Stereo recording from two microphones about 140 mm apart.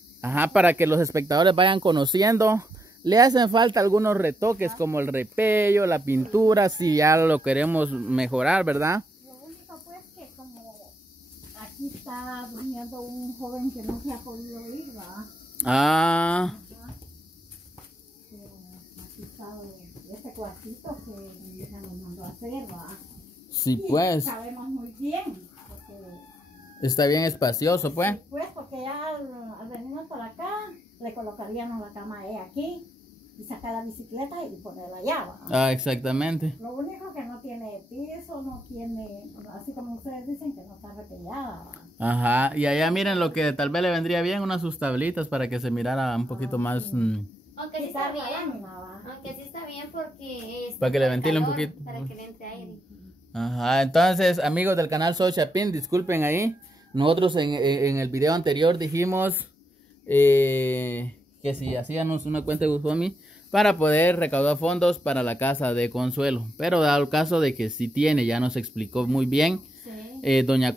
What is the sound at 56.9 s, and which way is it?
Speech, 40° right (ahead or behind).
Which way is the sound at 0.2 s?
15° right (ahead or behind).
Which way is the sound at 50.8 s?
Centre (ahead or behind).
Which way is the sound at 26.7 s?
30° left (ahead or behind).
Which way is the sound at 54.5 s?
15° right (ahead or behind).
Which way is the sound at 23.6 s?
25° left (ahead or behind).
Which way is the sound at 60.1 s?
15° left (ahead or behind).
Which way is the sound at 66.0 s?
5° right (ahead or behind).